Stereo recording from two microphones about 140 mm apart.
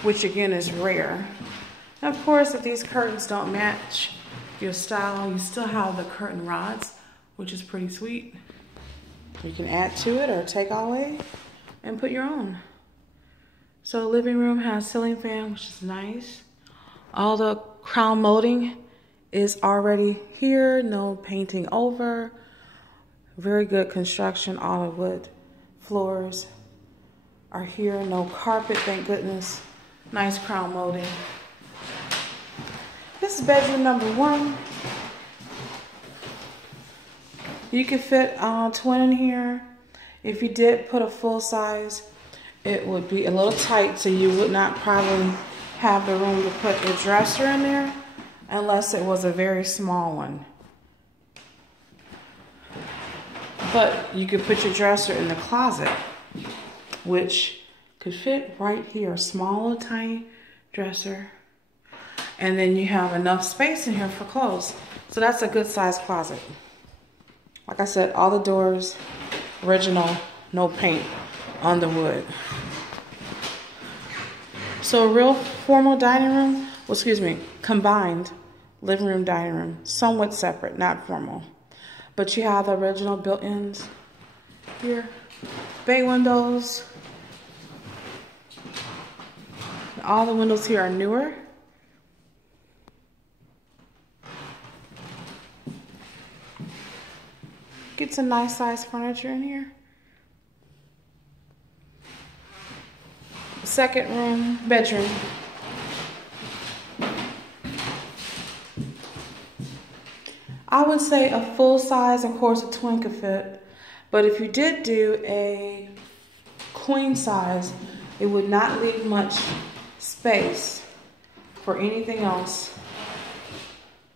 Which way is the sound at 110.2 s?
25° right (ahead or behind).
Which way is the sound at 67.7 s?
25° right (ahead or behind).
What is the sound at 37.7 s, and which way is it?
Speech, 15° right (ahead or behind).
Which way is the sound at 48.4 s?
25° right (ahead or behind).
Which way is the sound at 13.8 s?
15° right (ahead or behind).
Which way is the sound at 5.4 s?
15° left (ahead or behind).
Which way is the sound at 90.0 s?
15° right (ahead or behind).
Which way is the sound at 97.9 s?
20° right (ahead or behind).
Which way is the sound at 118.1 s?
20° right (ahead or behind).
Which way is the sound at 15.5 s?
5° left (ahead or behind).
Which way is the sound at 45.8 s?
15° right (ahead or behind).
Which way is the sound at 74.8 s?
25° right (ahead or behind).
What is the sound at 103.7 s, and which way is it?
A woman's voice, 15° right (ahead or behind).